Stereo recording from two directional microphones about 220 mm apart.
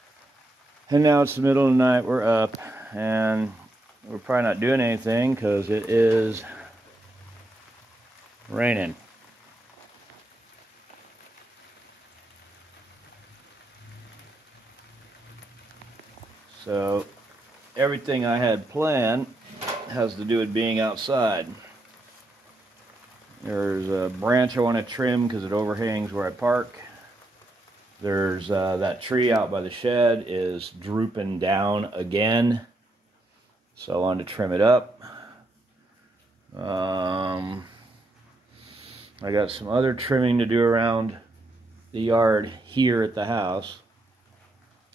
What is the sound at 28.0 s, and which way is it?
Speech, 15° right (ahead or behind).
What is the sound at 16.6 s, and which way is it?
Speech, 10° right (ahead or behind).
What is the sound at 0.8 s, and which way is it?
Speech, 15° right (ahead or behind).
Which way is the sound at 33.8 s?
20° right (ahead or behind).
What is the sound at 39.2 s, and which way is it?
Speech, 20° right (ahead or behind).